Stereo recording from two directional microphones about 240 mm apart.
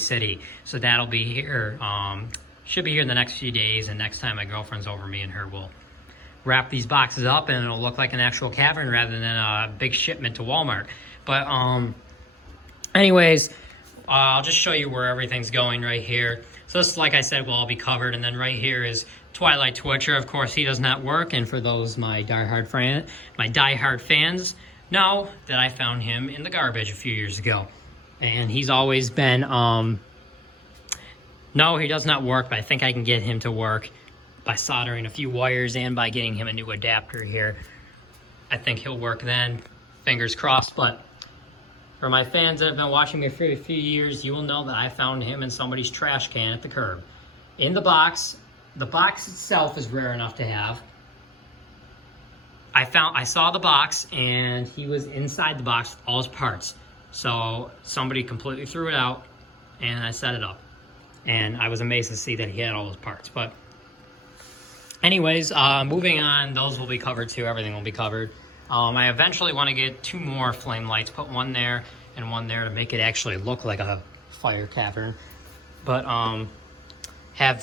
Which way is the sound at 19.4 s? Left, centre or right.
Centre.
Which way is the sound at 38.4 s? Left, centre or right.
Centre.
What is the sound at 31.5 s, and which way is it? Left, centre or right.
Speech, centre.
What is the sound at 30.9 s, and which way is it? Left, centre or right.
Clicking, centre.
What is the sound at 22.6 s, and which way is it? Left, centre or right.
Speech, centre.